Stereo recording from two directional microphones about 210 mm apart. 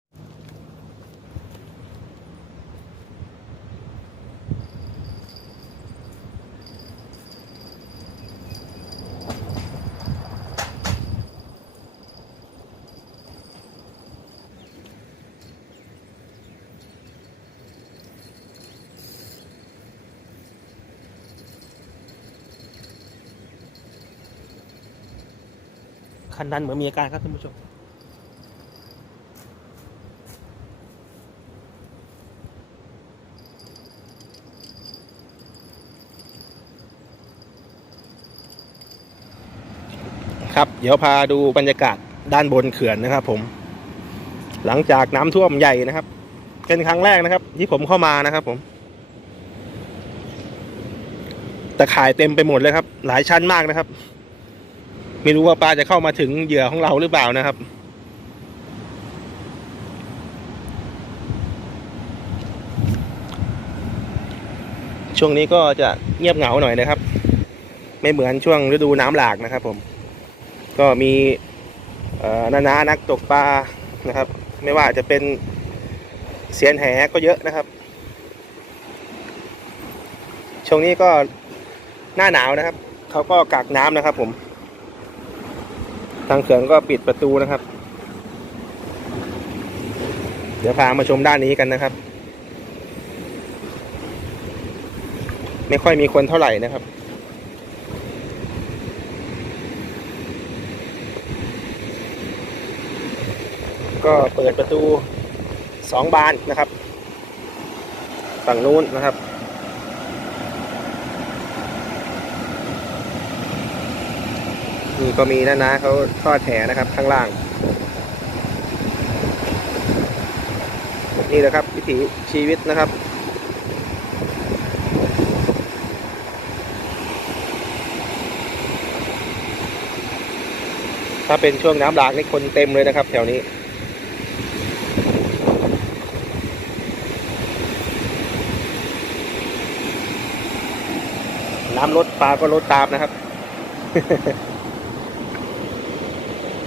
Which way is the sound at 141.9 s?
5° left (ahead or behind).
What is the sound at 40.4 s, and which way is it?
Speech, 5° left (ahead or behind).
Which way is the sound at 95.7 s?
5° left (ahead or behind).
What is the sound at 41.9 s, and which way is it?
Speech, 10° left (ahead or behind).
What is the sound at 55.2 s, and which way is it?
Speech, centre (ahead or behind).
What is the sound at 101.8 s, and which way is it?
Waves, 50° left (ahead or behind).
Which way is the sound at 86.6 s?
5° left (ahead or behind).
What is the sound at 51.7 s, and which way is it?
Speech, 5° left (ahead or behind).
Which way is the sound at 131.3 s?
Centre (ahead or behind).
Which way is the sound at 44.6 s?
20° left (ahead or behind).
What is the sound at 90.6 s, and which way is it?
A man's voice, 5° left (ahead or behind).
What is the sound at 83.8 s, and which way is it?
A man's voice, 20° left (ahead or behind).